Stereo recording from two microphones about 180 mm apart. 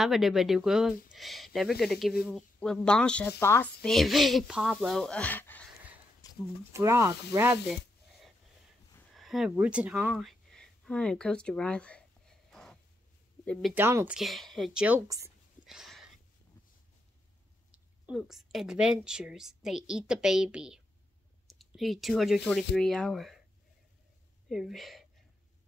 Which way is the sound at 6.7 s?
15° right (ahead or behind).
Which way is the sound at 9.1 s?
Centre (ahead or behind).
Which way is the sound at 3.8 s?
Centre (ahead or behind).